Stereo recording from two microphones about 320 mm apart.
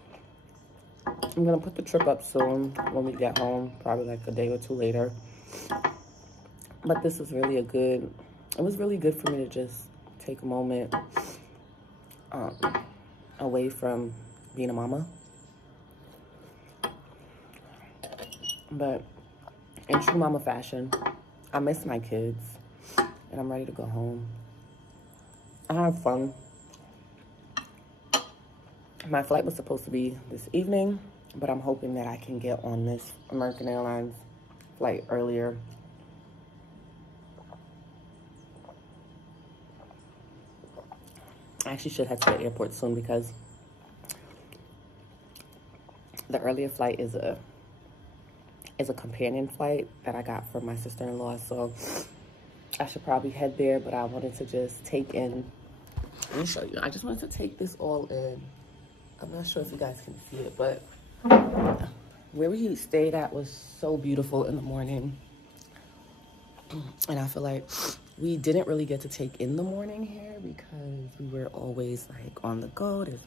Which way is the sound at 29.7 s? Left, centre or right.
Left.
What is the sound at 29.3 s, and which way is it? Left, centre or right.
Speech, centre.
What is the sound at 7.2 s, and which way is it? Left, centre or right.
Stir, left.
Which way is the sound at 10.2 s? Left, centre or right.
Centre.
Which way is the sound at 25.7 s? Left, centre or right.
Centre.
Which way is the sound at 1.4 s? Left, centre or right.
Centre.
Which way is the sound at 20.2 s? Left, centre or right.
Centre.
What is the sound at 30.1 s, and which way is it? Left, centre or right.
Speech, centre.